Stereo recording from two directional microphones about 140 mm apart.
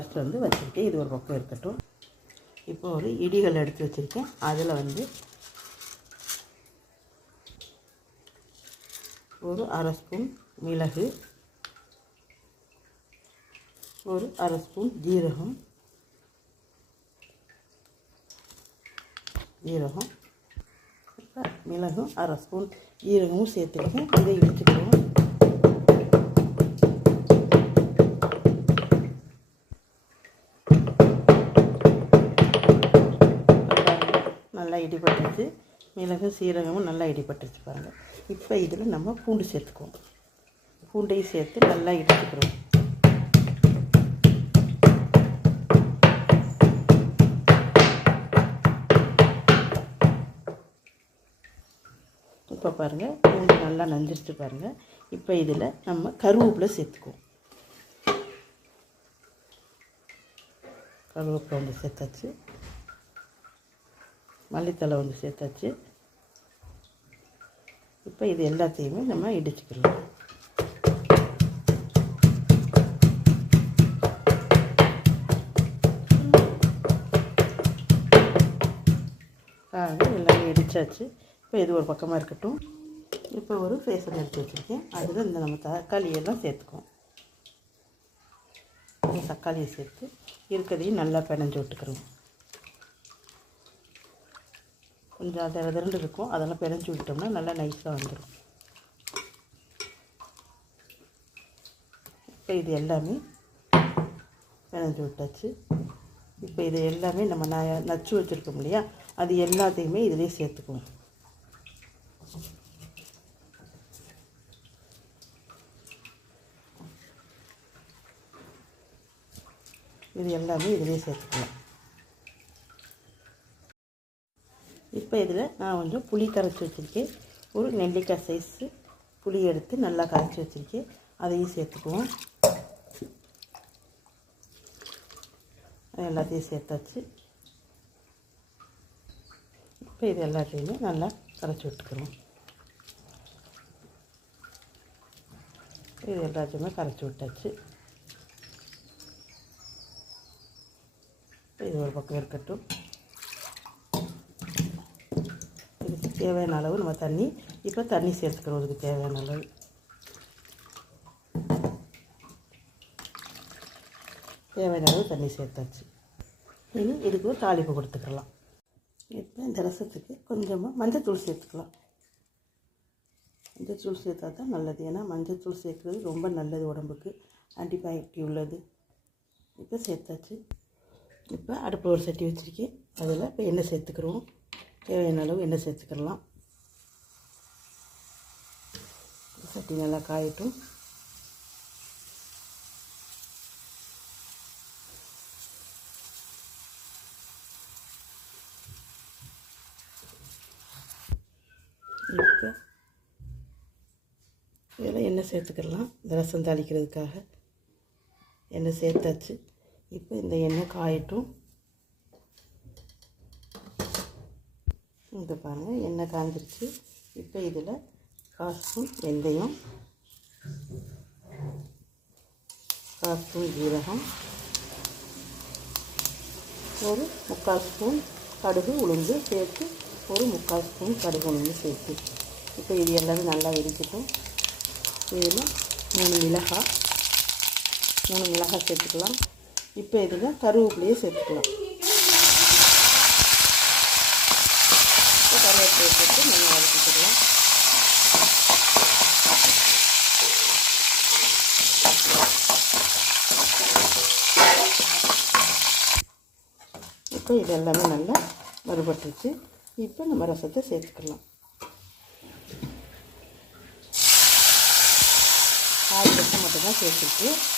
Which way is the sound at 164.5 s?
35° left (ahead or behind).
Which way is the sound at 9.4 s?
15° left (ahead or behind).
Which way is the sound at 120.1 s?
20° left (ahead or behind).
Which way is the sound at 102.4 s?
10° left (ahead or behind).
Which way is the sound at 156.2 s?
15° left (ahead or behind).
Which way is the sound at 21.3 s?
15° right (ahead or behind).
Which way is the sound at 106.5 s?
10° left (ahead or behind).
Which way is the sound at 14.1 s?
15° left (ahead or behind).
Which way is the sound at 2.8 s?
15° left (ahead or behind).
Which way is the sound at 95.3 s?
10° left (ahead or behind).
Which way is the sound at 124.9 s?
15° left (ahead or behind).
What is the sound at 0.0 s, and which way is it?
Speech, 15° left (ahead or behind).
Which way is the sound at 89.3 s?
15° left (ahead or behind).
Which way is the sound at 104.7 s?
20° left (ahead or behind).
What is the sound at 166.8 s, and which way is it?
Speech, 10° left (ahead or behind).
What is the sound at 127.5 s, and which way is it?
Speech, 10° left (ahead or behind).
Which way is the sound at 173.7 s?
25° left (ahead or behind).